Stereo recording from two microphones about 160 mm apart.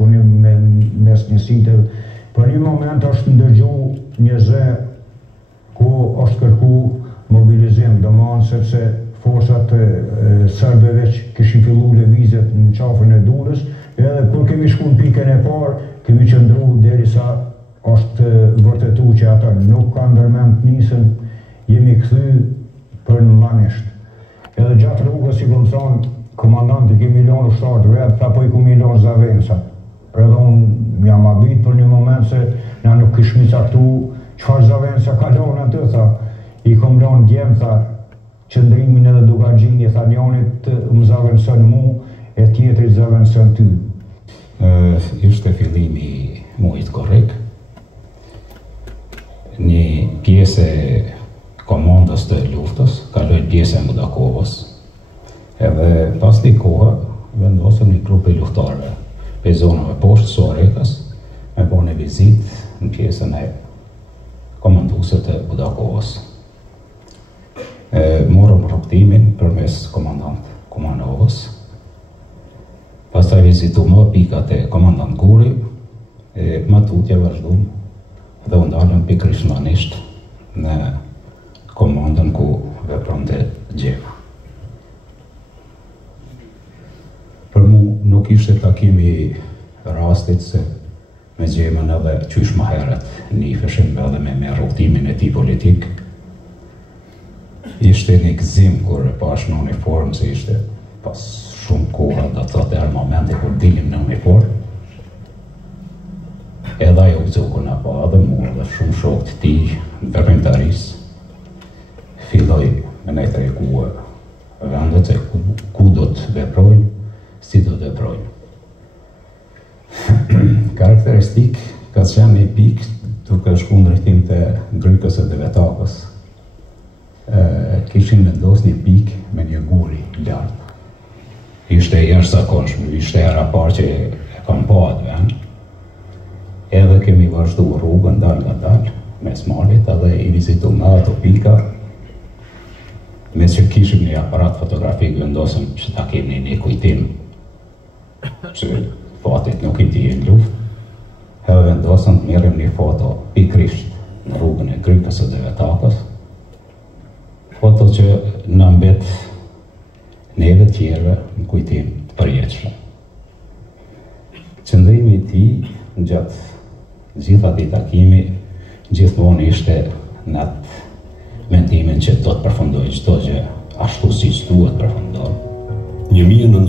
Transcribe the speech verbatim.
Unë me mes njësite, për një moment është ndëgju një zë ku është kërku mobilizim, do mënë sepse forcat sërbeve që kishin fillu lëvizjet në qafën e Durrës, edhe kur kemi shku në pikën e parë, kemi qëndru derisa është vërtetu që ata nuk kanë ndërmend nisën, jemi kthy për në Manisht. Edhe gjatë rrugës, si kom thonë, komandanti kemi lënë ushtarët vetë, tha po i ku mi lënë Zavenca. Edhe unë jam abit për një moment se na nuk kishmi caktu çfarë Zavenca ka lënë atë, tha. I kom lënë djem, tha, qëndrimin edhe Dugargjini, tha njonit më Zavencën mu, e tjetrit Zavencën ty. Ishte fillimi muajit korrekt. Një pjesë e komandës të luftës, kaloi pjesë e Mudakovës, edhe pas një kohë vendosëm një grupe luftarëve pe zonave poshtë Suarekës me bo një vizit në pjesën e komanduese të Mudakovës. Morëm rrugtimin përmes komandant Kumanovës, pastaj vizitu më pikat e komandant Guri, e më tutje vazhdum dhe u ndalëm pikërisht në Manisht në komandën ku vepronte Gjeva. Për mu nuk ishte takimi rastit se me Gjemën edhe qysh më herët nifeshim edhe me me rrugtimin e tij politik. Ishte një gëzim kur e pash në uniform, se ishte pas shumë kohë, do të thotë erë momenti kur dilim në uniform. Edhe ajo gëzuku në pa dhe mu dhe shumë shok të ti në përpimtaris, filloj me ne të reku vendet se ku, ku do të veprojnë, si do të veprojnë. Karakteristik ka të qenë një pik duke shku në drejtim të Grykës e Devetakës. Kishin vendos një pik me një guri lartë. Ishte jashtëzakonshme, ishte era parë që e kam pa atë vend. Edhe kemi vazhdu rrugën dal nga dal, mes malit, edhe i vizitu nga ato pika. Me që kishim një aparat fotografik, vendosëm që ta kemi një kujtim, që fatit nuk i tijen luft, edhe vendosëm të mirëm një foto pikrisht në rrugën e Grykës e Devetakës, foto që në mbet neve tjerve në kujtim të përjetshme. Qëndrimi i tij gjatë gjitha ati takimi gjithmonë ishte në atë mendimin që do të përfundoj çdo gjë ashtu siç duhet përfundon.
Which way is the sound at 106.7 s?
35° left (ahead or behind).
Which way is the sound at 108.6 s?
35° left (ahead or behind).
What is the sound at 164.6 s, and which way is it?
A man's voice, 35° left (ahead or behind).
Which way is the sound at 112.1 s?
35° left (ahead or behind).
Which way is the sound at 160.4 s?
35° left (ahead or behind).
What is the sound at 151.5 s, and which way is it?
Speech, 35° left (ahead or behind).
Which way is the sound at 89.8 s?
35° left (ahead or behind).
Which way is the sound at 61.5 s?
35° left (ahead or behind).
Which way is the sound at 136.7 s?
35° left (ahead or behind).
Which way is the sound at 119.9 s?
35° left (ahead or behind).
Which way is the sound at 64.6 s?
35° left (ahead or behind).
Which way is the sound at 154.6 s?
35° left (ahead or behind).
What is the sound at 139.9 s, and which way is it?
Speech, 35° left (ahead or behind).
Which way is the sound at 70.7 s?
35° left (ahead or behind).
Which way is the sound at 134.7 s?
35° left (ahead or behind).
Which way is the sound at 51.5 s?
35° left (ahead or behind).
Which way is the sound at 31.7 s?
35° left (ahead or behind).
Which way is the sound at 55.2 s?
35° left (ahead or behind).